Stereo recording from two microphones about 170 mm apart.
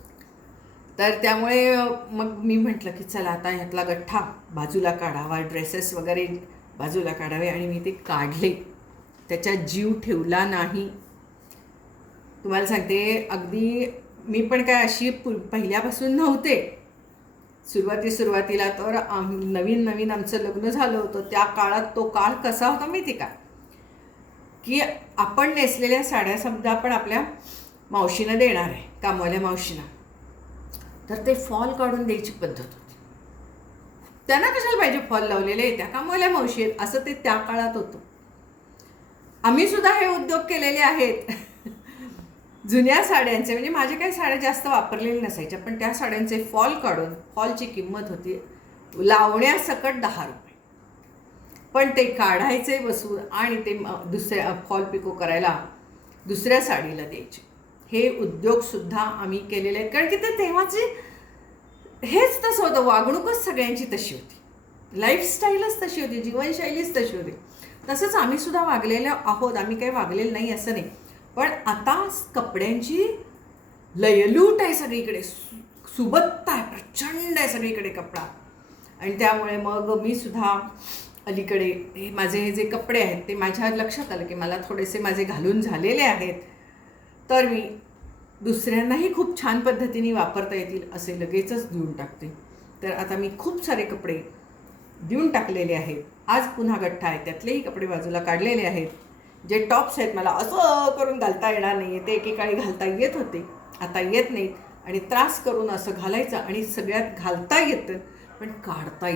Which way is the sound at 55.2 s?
10° right (ahead or behind).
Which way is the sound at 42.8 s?
10° right (ahead or behind).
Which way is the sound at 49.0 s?
15° right (ahead or behind).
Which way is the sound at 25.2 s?
15° right (ahead or behind).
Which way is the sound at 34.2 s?
15° right (ahead or behind).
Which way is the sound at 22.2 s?
15° right (ahead or behind).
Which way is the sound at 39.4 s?
10° right (ahead or behind).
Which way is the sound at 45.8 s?
15° right (ahead or behind).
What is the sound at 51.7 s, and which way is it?
A woman's voice, 10° right (ahead or behind).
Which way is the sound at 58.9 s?
15° right (ahead or behind).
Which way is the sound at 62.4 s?
15° right (ahead or behind).